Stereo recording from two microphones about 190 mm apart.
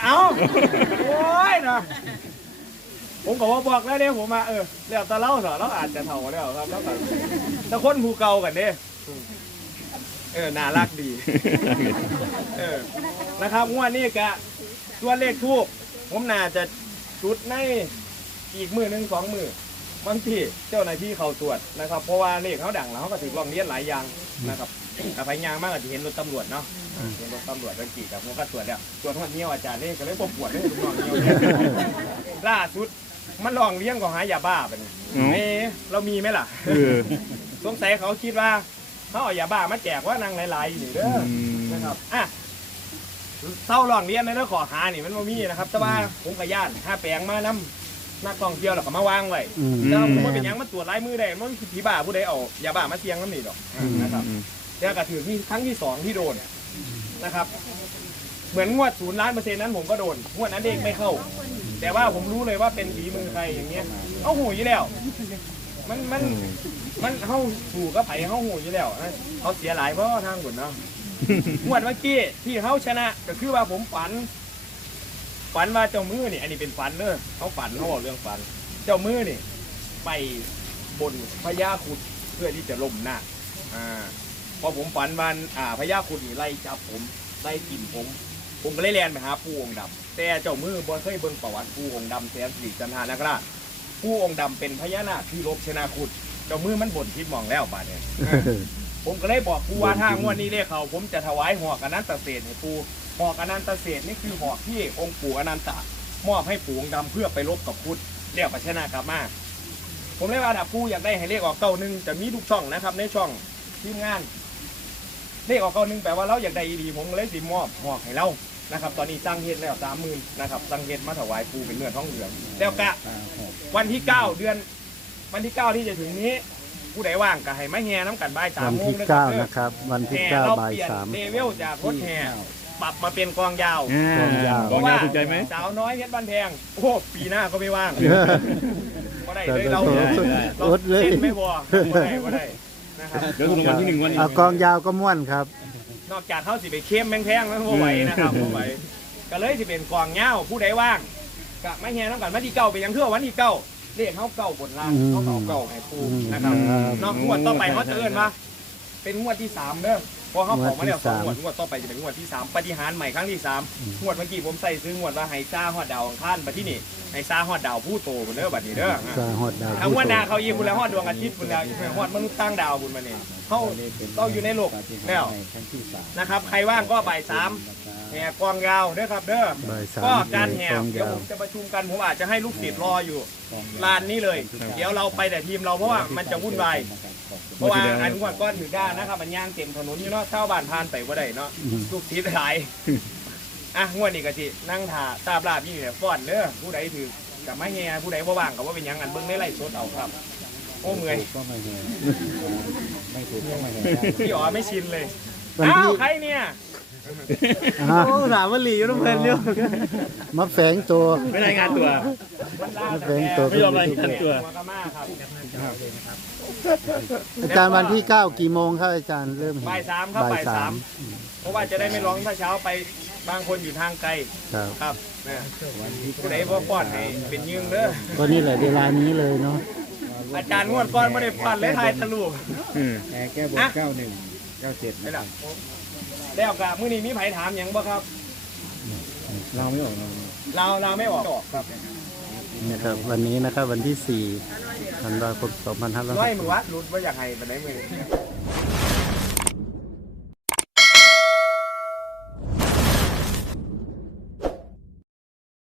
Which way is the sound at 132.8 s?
5° left (ahead or behind).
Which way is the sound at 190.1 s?
10° right (ahead or behind).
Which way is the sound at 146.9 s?
Centre (ahead or behind).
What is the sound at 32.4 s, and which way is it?
Speech, 5° right (ahead or behind).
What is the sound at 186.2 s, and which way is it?
Speech, centre (ahead or behind).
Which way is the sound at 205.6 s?
20° right (ahead or behind).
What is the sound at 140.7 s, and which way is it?
Speech, 25° right (ahead or behind).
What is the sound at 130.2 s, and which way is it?
Speech, 5° right (ahead or behind).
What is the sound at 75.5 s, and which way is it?
Speech, centre (ahead or behind).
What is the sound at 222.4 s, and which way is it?
Speech, centre (ahead or behind).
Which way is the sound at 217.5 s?
20° right (ahead or behind).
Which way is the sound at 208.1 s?
15° left (ahead or behind).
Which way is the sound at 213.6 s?
50° left (ahead or behind).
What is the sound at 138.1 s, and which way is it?
Speech, 20° right (ahead or behind).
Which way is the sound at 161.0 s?
20° right (ahead or behind).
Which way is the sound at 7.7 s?
Centre (ahead or behind).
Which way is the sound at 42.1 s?
Centre (ahead or behind).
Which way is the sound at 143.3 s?
65° left (ahead or behind).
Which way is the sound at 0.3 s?
55° left (ahead or behind).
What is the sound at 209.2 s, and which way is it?
Speech, 10° left (ahead or behind).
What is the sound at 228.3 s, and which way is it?
Speech, 25° right (ahead or behind).